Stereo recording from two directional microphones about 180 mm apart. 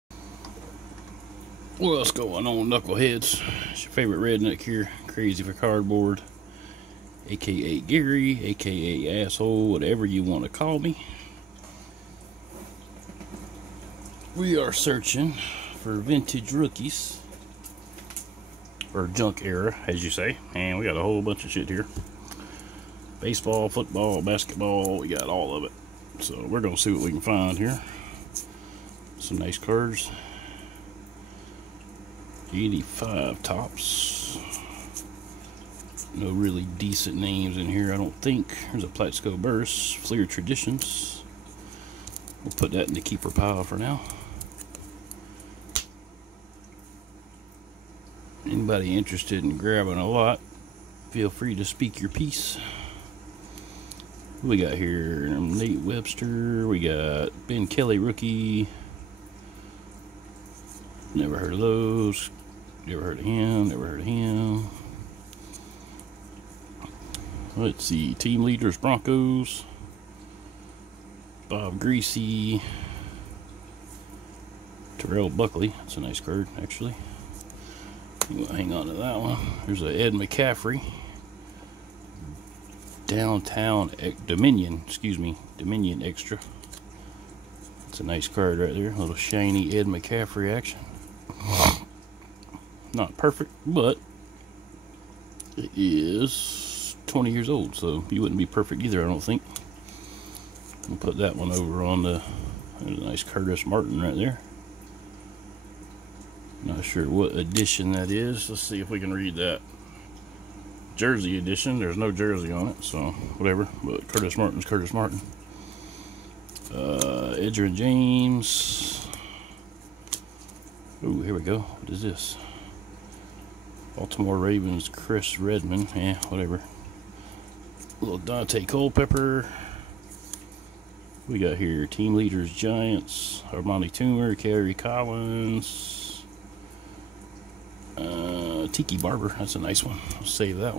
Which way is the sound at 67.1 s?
35° right (ahead or behind).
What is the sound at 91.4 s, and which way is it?
Dog, 25° right (ahead or behind).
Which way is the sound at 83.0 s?
25° right (ahead or behind).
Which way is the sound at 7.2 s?
40° right (ahead or behind).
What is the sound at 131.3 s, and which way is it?
Speech, 30° right (ahead or behind).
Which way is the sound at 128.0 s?
35° right (ahead or behind).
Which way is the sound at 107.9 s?
20° right (ahead or behind).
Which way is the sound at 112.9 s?
40° right (ahead or behind).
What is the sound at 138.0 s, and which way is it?
Speech, 30° right (ahead or behind).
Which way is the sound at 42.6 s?
40° right (ahead or behind).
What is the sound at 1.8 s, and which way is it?
Speech, 35° right (ahead or behind).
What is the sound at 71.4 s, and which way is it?
Speech, 35° right (ahead or behind).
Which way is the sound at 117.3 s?
35° right (ahead or behind).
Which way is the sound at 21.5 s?
15° right (ahead or behind).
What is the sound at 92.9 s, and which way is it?
Speech, 30° right (ahead or behind).